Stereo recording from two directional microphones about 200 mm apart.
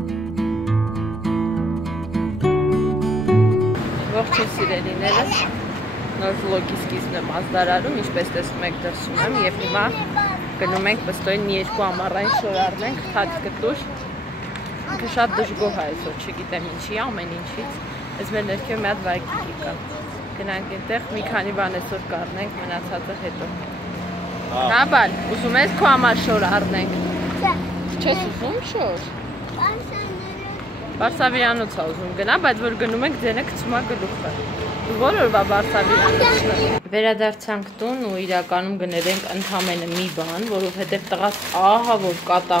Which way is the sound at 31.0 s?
Centre (ahead or behind).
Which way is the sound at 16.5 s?
Centre (ahead or behind).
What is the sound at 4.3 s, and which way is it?
Speech, 40° left (ahead or behind).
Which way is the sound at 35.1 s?
5° left (ahead or behind).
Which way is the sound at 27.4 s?
15° left (ahead or behind).